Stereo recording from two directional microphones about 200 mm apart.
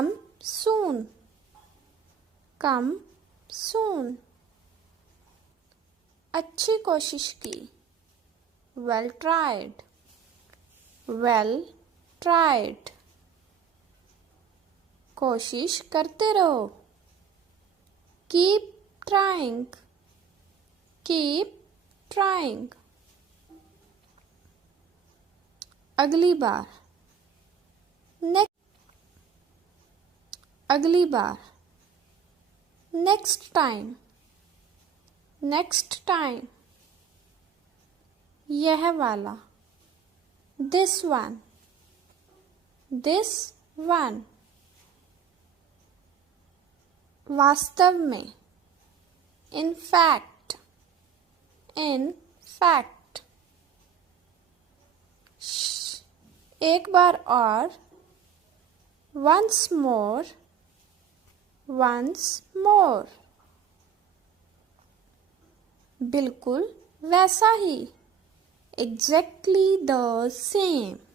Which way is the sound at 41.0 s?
20° right (ahead or behind).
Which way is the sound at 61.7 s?
20° right (ahead or behind).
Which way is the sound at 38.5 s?
25° right (ahead or behind).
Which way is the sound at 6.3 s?
20° right (ahead or behind).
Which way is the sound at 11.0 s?
20° right (ahead or behind).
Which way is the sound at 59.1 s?
20° right (ahead or behind).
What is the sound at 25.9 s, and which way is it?
A woman's voice, 25° right (ahead or behind).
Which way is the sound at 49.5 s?
25° right (ahead or behind).